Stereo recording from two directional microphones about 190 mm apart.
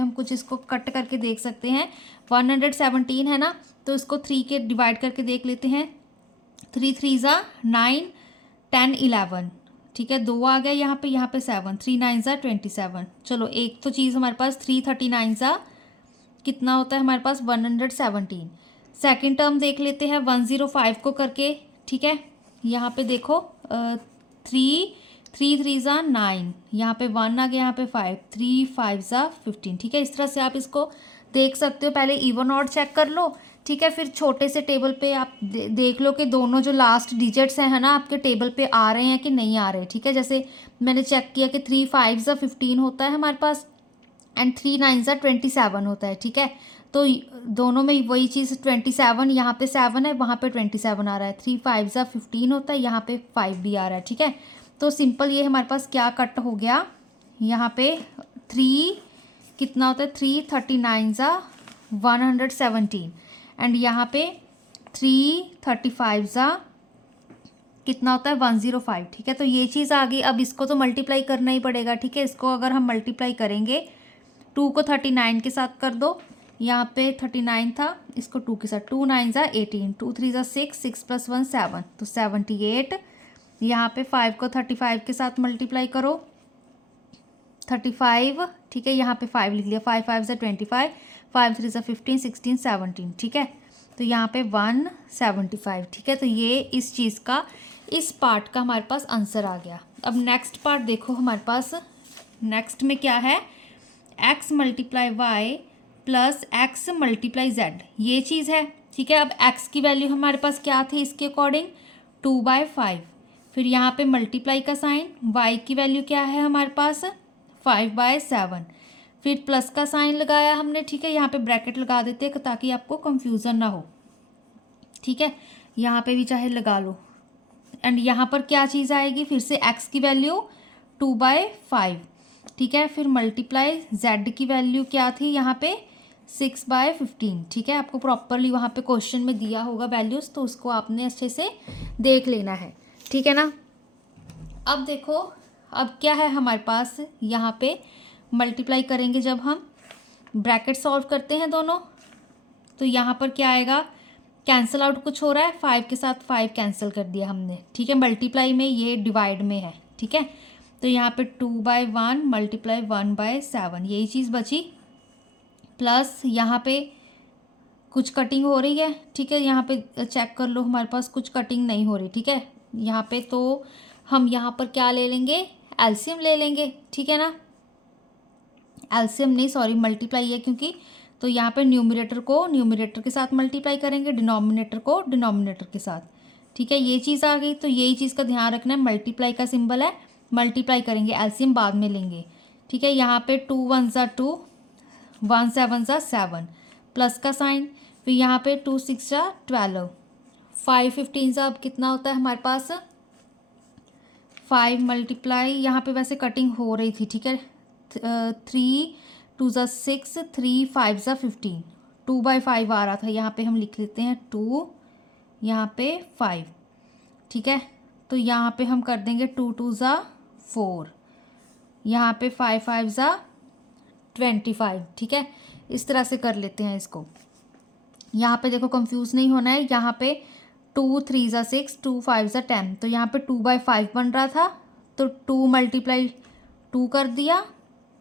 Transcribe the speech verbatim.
हम कुछ इसको कट करके देख सकते हैं। वन हंड्रेड सेवनटीन है ना, तो इसको थ्री के डिवाइड करके देख लेते हैं। थ्री थ्री ज़ा नाइन, टेन इलेवन, ठीक है, दो आ गया यहाँ पे, यहाँ पे सेवन, थ्री नाइन ज़ा ट्वेंटी सेवन। चलो एक तो चीज़ हमारे पास थ्री थर्टी नाइन ज़ा कितना होता है हमारे पास one hundred seventeen. Second term देख लेते हैं वन ज़ीरो फाइव को करके, ठीक है, यहाँ पे देखो थ्री थ्री थ्री ज़ा नाइन, यहाँ पे वन आ गया, यहाँ पे फाइव, थ्री फाइव ज़ा फिफ्टीन, ठीक है। इस तरह से आप इसको देख सकते हो। पहले इवन ऑड चेक कर लो, ठीक है, फिर छोटे से टेबल पे आप दे, देख लो कि दोनों जो लास्ट डिजिट्स हैं है ना आपके टेबल पे आ रहे हैं कि नहीं आ रहे, ठीक है। जैसे मैंने चेक किया कि थ्री फाइव ज़ा फिफ्टीन होता है हमारे पास एंड थ्री नाइन ज़ा ट्वेंटी सेवन होता है, ठीक है। तो दोनों में वही चीज़ ट्वेंटी सेवन, यहाँ पे सेवन है, वहाँ पे ट्वेंटी सेवन आ रहा है। थ्री फाइव ज़ा फिफ्टीन होता है, यहाँ पे फाइव भी आ रहा है, ठीक है। तो सिंपल ये हमारे पास क्या कट हो गया, यहाँ पे थ्री कितना होता है थ्री थर्टी नाइन ज़ा वन हंड्रेड सेवनटीन एंड यहाँ पे थ्री थर्टी फाइव ज़ा कितना होता है वन ज़ीरो फाइव, ठीक है। तो ये चीज़ आ गई। अब इसको तो मल्टीप्लाई करना ही पड़ेगा, ठीक है। इसको अगर हम मल्टीप्लाई करेंगे, टू को थर्टी नाइन के साथ कर दो, यहाँ पे थर्टी नाइन था, इसको टू के साथ, टू नाइन ज़ा एटीन, टू थ्री ज़ा six, six plus one seven, तो सेवेंटी एट। यहाँ पे फाइव को थर्टी फाइव के साथ मल्टीप्लाई करो, थर्टी फाइव, ठीक है, यहाँ पे फाइव लिख लिया, फाइव फाइव ज़ा ट्वेंटी फाइव, फाइव थ्री ज़ा फिफ्टीन, सिक्सटीन, सेवनटीन, ठीक है। तो यहाँ पे वन सेवेंटी फाइव, ठीक है। तो ये इस चीज़ का, इस पार्ट का हमारे पास आंसर आ गया। अब नेक्स्ट पार्ट देखो हमारे पास, नेक्स्ट में क्या है, x multiply Y plus x multiply Z, ये चीज़ है, ठीक है। अब एक्स की वैल्यू हमारे पास क्या थी इसके अकॉर्डिंग, टू बाई फाइव, फिर यहाँ पे मल्टीप्लाई का साइन, वाई की वैल्यू क्या है हमारे पास फाइव बाय सेवन, फिर प्लस का साइन लगाया हमने, ठीक है। यहाँ पे ब्रैकेट लगा देते हैं ताकि आपको कंफ्यूजन ना हो, ठीक है, यहाँ पे भी चाहे लगा लो। एंड यहाँ पर क्या चीज़ आएगी, फिर से एक्स की वैल्यू टू बाय फाइव, ठीक है, फिर मल्टीप्लाई जेड की वैल्यू क्या थी यहाँ पे सिक्स बाय फिफ्टीन, ठीक है। आपको प्रॉपरली वहाँ पे क्वेश्चन में दिया होगा वैल्यूज़, तो उसको आपने अच्छे से देख लेना है, ठीक है ना। अब देखो अब क्या है हमारे पास, यहाँ पे मल्टीप्लाई करेंगे जब हम ब्रैकेट सॉल्व करते हैं दोनों, तो यहाँ पर क्या आएगा, कैंसिल आउट कुछ हो रहा है, फाइव के साथ फाइव कैंसिल कर दिया हमने, ठीक है। मल्टीप्लाई में ये डिवाइड में है, ठीक है। तो यहाँ पे two by one multiply one by seven, यही चीज़ बची, प्लस यहाँ पे कुछ कटिंग हो रही है, ठीक है। यहाँ पे चेक कर लो, हमारे पास कुछ कटिंग नहीं हो रही, ठीक है। यहाँ पे तो हम यहाँ पर क्या ले लेंगे, एलसीएम ले लेंगे, ठीक है ना। एलसीएम नहीं, सॉरी, मल्टीप्लाई है क्योंकि, तो यहाँ पे न्यूमरेटर को न्यूमरेटर के साथ मल्टीप्लाई करेंगे, डिनोमिनेटर को डिनोमिनेटर के साथ, ठीक है। ये चीज़ आ गई। तो यही चीज़ का ध्यान रखना है, मल्टीप्लाई का सिंबल है, मल्टीप्लाई करेंगे, एलसीएम बाद में लेंगे, ठीक है। यहाँ पे टू वन ज़ा टू, वन सेवन ज़ा सेवन, प्लस का साइन, फिर यहाँ पे टू सिक्स ज़ा ट्वेल्व, फाइव फिफ्टीन ज़ा अब कितना होता है हमारे पास फाइव मल्टीप्लाई, यहाँ पे वैसे कटिंग हो रही थी, ठीक है। थ्री टू ज़ा सिक्स, थ्री फाइव ज़ा फिफ्टीन, टू बाई फाइव आ रहा था, यहाँ पे हम लिख लेते हैं टू, यहाँ पे फाइव, ठीक है। तो यहाँ पे हम कर देंगे टू टू ज़ा फोर, यहाँ पे फाइव फाइव ज़ा ट्वेंटी फाइव, ठीक है। इस तरह से कर लेते हैं इसको। यहाँ पे देखो कंफ्यूज नहीं होना है, यहाँ पे टू थ्री ज़ा सिक्स, टू फाइव ज़ा टेन, तो यहाँ पे टू बाई फाइव बन रहा था, तो टू मल्टीप्लाई टू कर दिया,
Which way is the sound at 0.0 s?
20° left (ahead or behind).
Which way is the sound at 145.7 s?
25° left (ahead or behind).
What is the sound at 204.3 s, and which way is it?
Speech, 25° left (ahead or behind).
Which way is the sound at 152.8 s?
30° left (ahead or behind).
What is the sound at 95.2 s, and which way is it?
A woman's voice, 15° left (ahead or behind).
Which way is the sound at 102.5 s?
35° left (ahead or behind).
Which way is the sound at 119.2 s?
25° left (ahead or behind).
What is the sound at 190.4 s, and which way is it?
Speech, 25° left (ahead or behind).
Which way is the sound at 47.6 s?
20° left (ahead or behind).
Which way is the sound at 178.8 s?
25° left (ahead or behind).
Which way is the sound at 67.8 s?
15° left (ahead or behind).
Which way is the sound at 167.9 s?
25° left (ahead or behind).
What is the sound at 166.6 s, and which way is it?
Speech, 25° left (ahead or behind).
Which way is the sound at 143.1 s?
15° left (ahead or behind).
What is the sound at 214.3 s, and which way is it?
A woman's voice, 25° left (ahead or behind).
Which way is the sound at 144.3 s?
25° left (ahead or behind).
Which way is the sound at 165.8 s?
30° left (ahead or behind).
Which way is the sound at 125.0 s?
30° left (ahead or behind).